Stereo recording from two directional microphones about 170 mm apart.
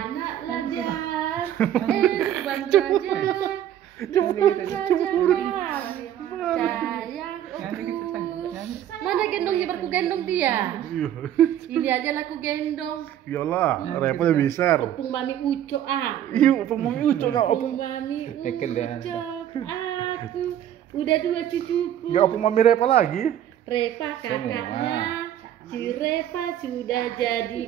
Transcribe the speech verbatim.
Anak lajar, eh belajar, cemburu, sayang, mana gendongnya baru gendong dia? Ini aja lah aku gendong. Iyalah, repotnya besar. Opung mami ucok ah. Iya, opung mami ucok nggak opung mami ucok aku. Udah dua cucuku. Nggak opung mami Repa lagi? Repa kakaknya. Si Repa sudah jadi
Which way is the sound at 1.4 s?
10° left (ahead or behind).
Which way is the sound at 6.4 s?
5° left (ahead or behind).